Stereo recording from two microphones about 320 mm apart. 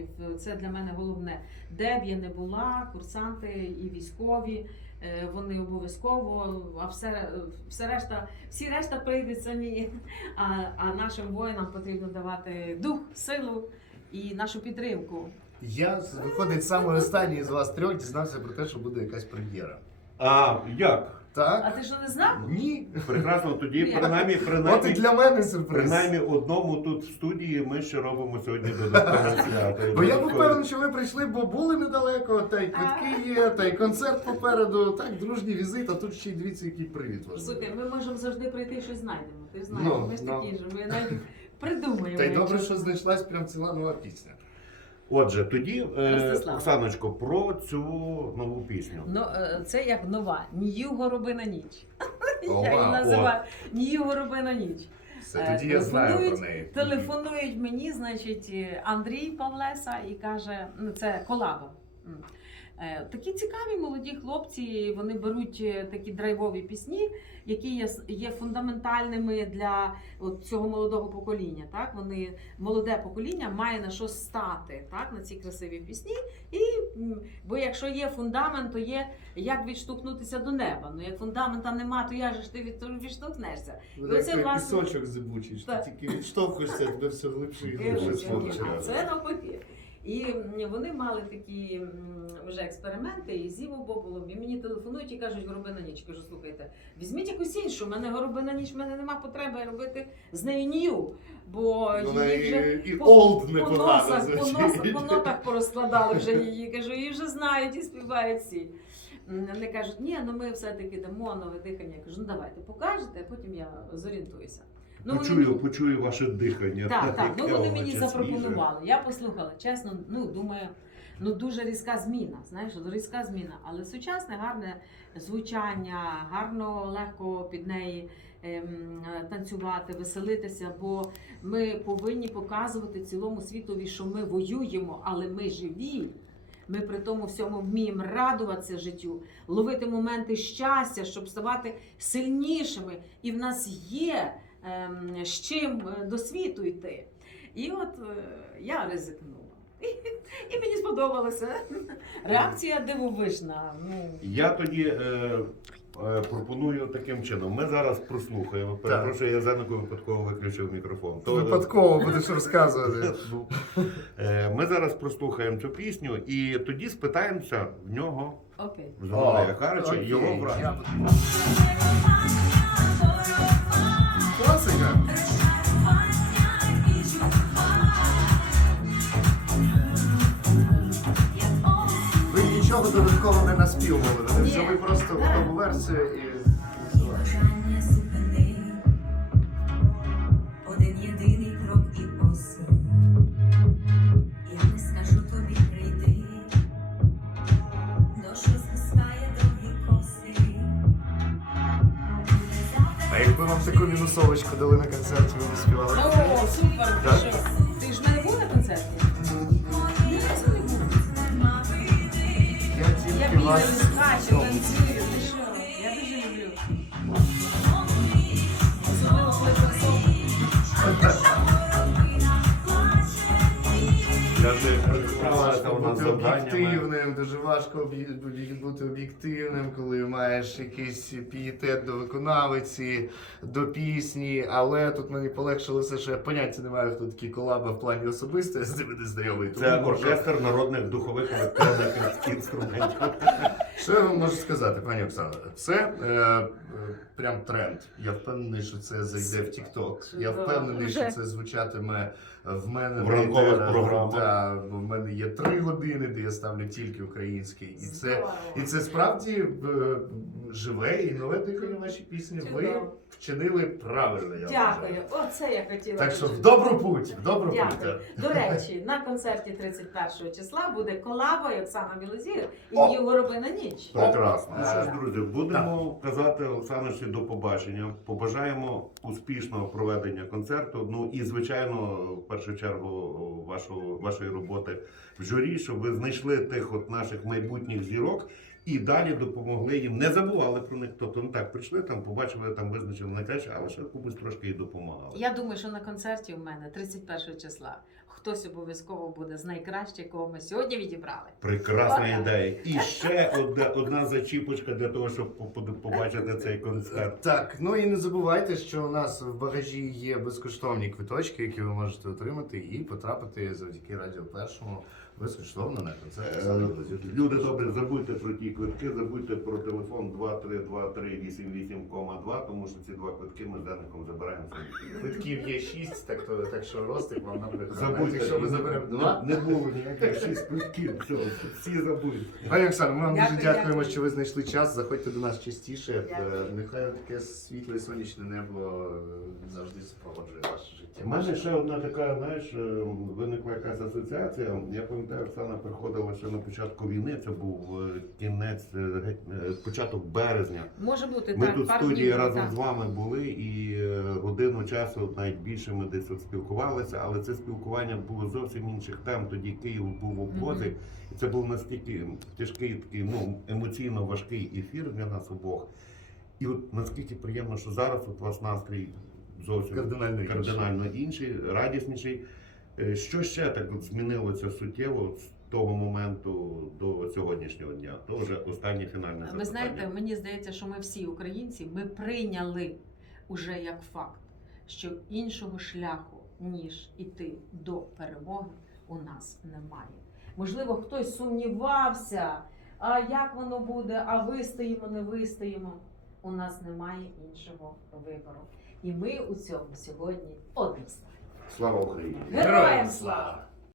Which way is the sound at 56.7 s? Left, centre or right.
Centre.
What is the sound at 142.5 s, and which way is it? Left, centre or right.
A woman's voice, centre.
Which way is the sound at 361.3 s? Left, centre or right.
Centre.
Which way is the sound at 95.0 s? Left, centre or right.
Centre.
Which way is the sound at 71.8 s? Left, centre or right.
Centre.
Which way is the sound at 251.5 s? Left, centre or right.
Centre.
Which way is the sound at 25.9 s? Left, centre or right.
Centre.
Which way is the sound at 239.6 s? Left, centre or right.
Centre.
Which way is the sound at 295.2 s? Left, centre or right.
Centre.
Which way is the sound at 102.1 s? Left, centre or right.
Right.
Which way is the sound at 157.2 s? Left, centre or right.
Centre.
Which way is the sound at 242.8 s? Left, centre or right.
Centre.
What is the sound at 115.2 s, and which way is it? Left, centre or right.
A man's voice, right.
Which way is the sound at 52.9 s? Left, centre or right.
Centre.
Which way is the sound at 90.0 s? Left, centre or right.
Centre.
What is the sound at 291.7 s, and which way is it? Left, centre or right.
Speech, right.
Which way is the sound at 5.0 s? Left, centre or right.
Left.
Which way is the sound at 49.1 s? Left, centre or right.
Left.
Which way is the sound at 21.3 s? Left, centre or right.
Centre.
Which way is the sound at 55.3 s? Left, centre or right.
Right.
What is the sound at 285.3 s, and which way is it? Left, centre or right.
Speech, centre.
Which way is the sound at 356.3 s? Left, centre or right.
Centre.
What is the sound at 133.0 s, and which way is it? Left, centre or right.
Speech, centre.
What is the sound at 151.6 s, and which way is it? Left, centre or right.
Speech, centre.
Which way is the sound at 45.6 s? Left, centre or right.
Right.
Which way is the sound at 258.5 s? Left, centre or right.
Centre.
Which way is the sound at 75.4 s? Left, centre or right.
Centre.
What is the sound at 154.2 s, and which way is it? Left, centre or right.
Speech, centre.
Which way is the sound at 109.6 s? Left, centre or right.
Centre.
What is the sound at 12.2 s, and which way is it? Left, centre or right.
Speech, centre.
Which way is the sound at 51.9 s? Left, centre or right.
Centre.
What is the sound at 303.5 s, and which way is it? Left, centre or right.
Speech, right.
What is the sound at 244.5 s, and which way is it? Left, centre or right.
Speech, centre.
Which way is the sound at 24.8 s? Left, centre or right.
Centre.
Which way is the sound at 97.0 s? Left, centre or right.
Centre.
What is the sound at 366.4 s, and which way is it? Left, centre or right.
A man's voice, centre.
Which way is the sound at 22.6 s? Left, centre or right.
Centre.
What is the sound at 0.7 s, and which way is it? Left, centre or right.
Speech, left.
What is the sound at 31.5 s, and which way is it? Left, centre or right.
A man's voice, centre.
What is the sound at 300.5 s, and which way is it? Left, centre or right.
Speech, centre.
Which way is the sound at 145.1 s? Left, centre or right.
Centre.